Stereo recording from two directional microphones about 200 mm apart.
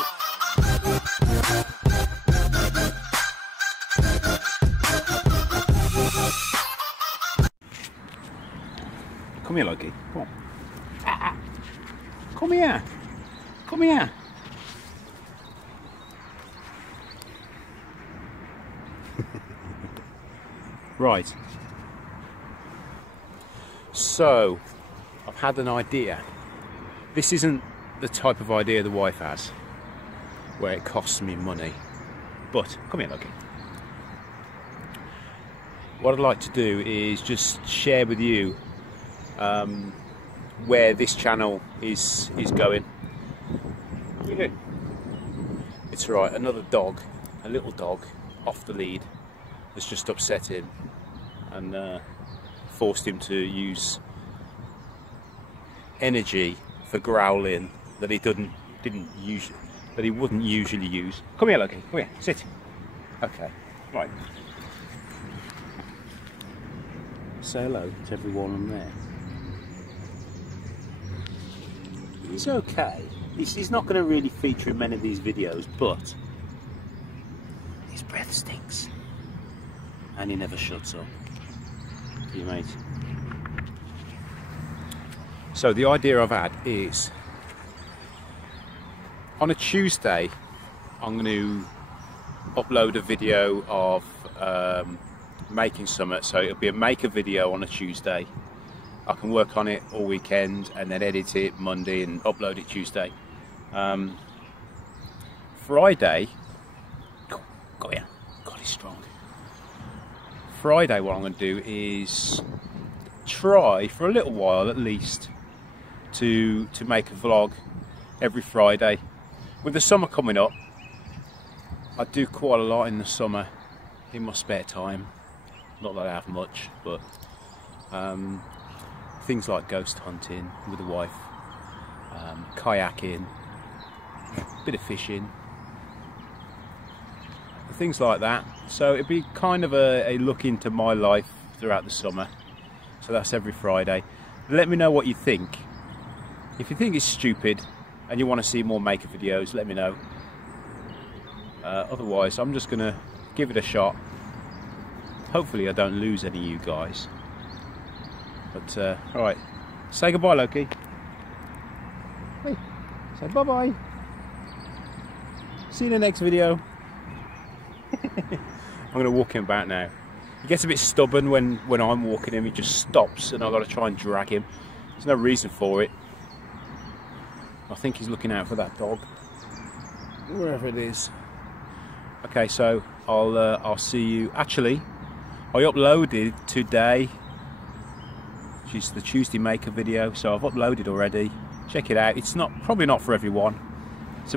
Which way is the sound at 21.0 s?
20° left (ahead or behind).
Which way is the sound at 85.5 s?
Centre (ahead or behind).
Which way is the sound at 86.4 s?
10° left (ahead or behind).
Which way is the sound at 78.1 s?
15° left (ahead or behind).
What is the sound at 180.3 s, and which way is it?
Speech, 15° left (ahead or behind).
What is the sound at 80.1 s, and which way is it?
Speech, 15° left (ahead or behind).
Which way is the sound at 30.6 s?
10° left (ahead or behind).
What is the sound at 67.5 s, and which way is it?
Speech, 20° left (ahead or behind).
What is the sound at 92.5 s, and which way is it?
Speech, 5° left (ahead or behind).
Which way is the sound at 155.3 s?
10° left (ahead or behind).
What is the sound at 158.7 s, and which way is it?
Speech, 5° left (ahead or behind).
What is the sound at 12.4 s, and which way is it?
Speech, 10° left (ahead or behind).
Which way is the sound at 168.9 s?
10° left (ahead or behind).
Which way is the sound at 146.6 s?
10° left (ahead or behind).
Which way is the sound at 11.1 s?
5° left (ahead or behind).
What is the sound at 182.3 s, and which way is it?
Speech, 10° left (ahead or behind).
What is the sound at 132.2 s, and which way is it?
Speech, 10° left (ahead or behind).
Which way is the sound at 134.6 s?
10° left (ahead or behind).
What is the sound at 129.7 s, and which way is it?
Speech, 10° left (ahead or behind).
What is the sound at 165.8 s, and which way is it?
Speech, 20° left (ahead or behind).